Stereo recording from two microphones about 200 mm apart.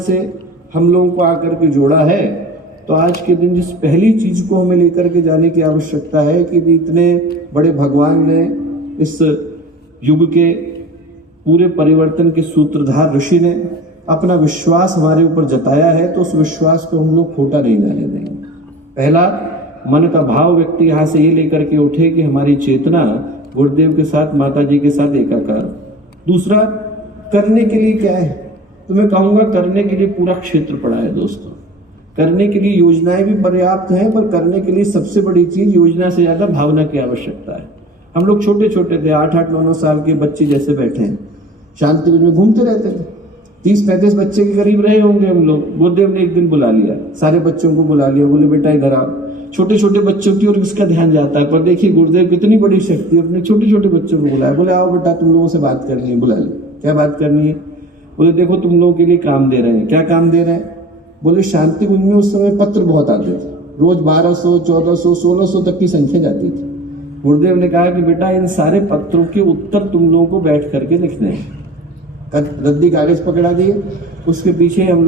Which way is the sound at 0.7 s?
40° right (ahead or behind).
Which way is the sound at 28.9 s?
40° right (ahead or behind).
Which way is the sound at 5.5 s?
40° right (ahead or behind).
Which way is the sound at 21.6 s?
40° right (ahead or behind).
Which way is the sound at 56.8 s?
40° right (ahead or behind).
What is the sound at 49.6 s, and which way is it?
A man's voice, 40° right (ahead or behind).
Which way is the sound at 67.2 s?
40° right (ahead or behind).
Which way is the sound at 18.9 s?
40° right (ahead or behind).